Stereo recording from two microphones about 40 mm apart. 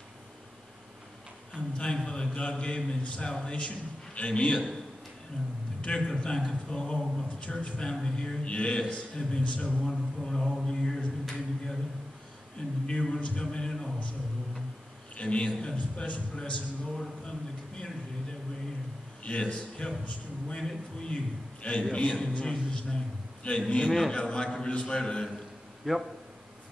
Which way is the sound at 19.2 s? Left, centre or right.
Left.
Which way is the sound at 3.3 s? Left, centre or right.
Centre.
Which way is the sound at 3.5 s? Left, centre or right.
Left.